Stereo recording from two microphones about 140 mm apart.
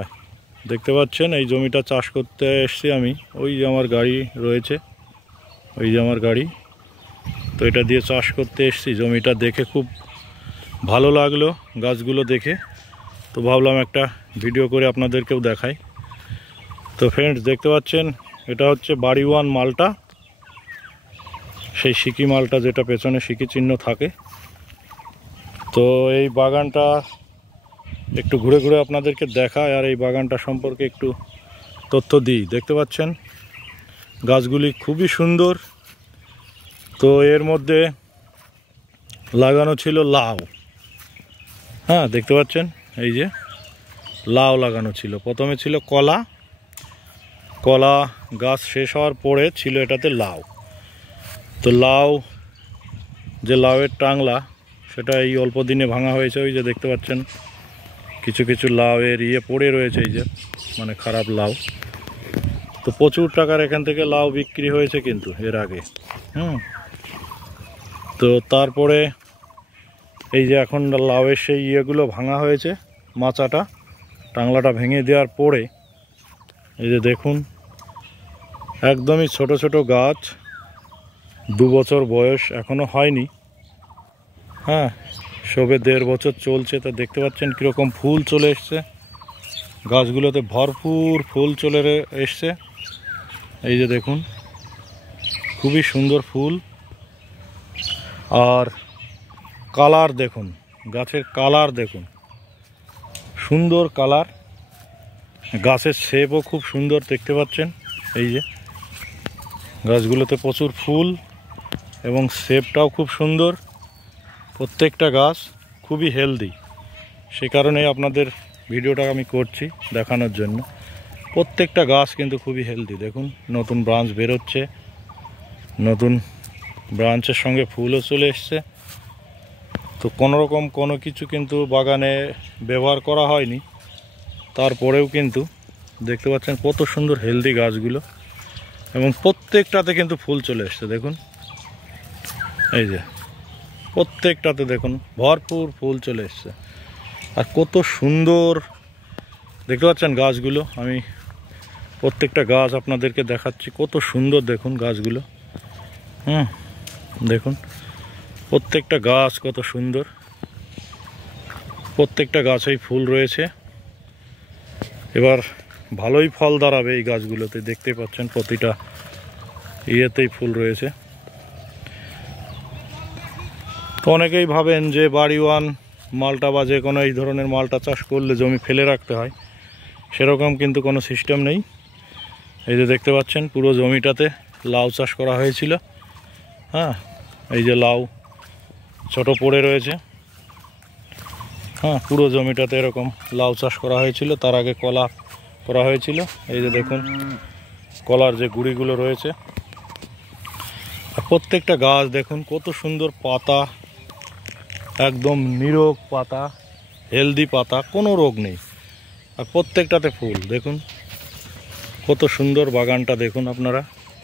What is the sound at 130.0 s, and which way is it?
Speech, centre (ahead or behind).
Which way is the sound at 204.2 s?
25° right (ahead or behind).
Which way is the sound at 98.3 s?
15° right (ahead or behind).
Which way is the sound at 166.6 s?
20° right (ahead or behind).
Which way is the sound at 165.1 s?
5° right (ahead or behind).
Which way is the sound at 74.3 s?
10° right (ahead or behind).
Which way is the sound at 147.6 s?
5° left (ahead or behind).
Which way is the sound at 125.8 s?
25° right (ahead or behind).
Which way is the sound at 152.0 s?
15° right (ahead or behind).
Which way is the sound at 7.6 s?
Centre (ahead or behind).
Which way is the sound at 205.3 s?
5° right (ahead or behind).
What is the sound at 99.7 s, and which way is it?
Speech, 25° right (ahead or behind).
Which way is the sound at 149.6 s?
5° right (ahead or behind).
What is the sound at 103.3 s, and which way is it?
Speech, 15° right (ahead or behind).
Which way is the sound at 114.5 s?
5° right (ahead or behind).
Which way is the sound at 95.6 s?
Centre (ahead or behind).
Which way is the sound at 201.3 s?
5° right (ahead or behind).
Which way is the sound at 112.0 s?
Centre (ahead or behind).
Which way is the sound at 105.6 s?
15° right (ahead or behind).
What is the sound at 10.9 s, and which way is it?
Speech, centre (ahead or behind).